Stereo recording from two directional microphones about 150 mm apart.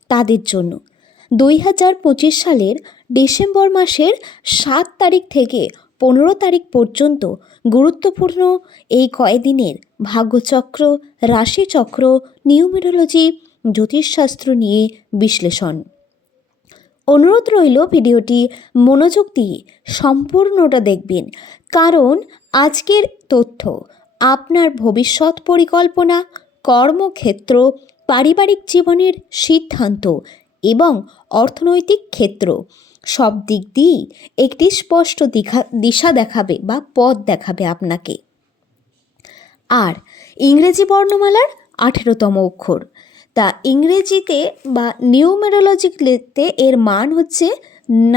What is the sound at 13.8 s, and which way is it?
Speech, 25° left (ahead or behind).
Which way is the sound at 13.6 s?
15° left (ahead or behind).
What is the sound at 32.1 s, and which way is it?
Speech, 30° left (ahead or behind).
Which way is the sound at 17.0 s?
30° left (ahead or behind).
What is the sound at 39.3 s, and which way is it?
A woman's voice, 25° left (ahead or behind).